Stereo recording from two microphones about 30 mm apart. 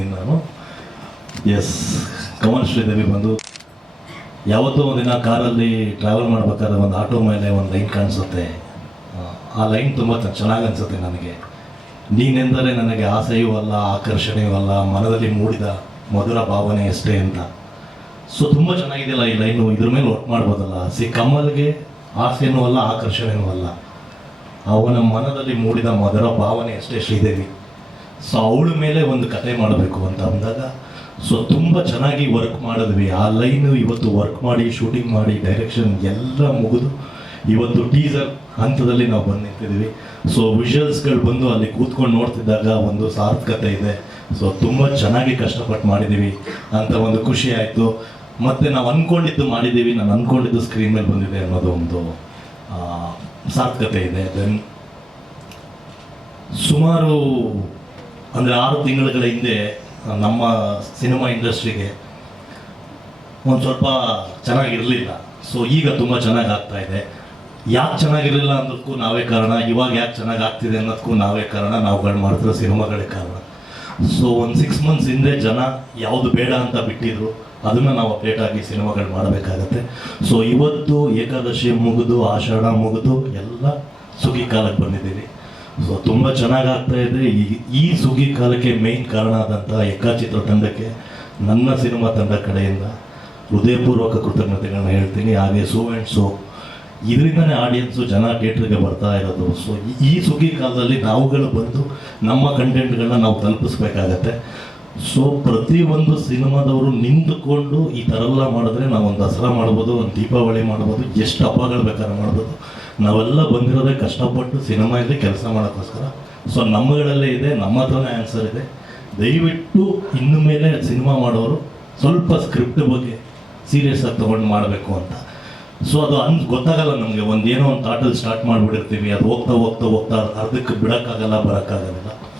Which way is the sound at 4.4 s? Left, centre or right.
Centre.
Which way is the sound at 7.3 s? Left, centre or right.
Centre.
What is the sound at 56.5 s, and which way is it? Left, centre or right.
A man's voice, centre.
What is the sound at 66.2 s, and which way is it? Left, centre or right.
Speech, centre.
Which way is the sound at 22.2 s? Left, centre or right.
Centre.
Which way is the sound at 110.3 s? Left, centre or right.
Centre.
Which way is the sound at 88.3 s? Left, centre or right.
Centre.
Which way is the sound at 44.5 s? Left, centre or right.
Right.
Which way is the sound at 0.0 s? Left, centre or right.
Centre.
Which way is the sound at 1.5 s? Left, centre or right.
Centre.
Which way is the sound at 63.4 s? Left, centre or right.
Centre.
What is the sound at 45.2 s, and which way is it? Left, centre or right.
A man's voice, centre.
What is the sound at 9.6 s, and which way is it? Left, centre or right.
A man's voice, centre.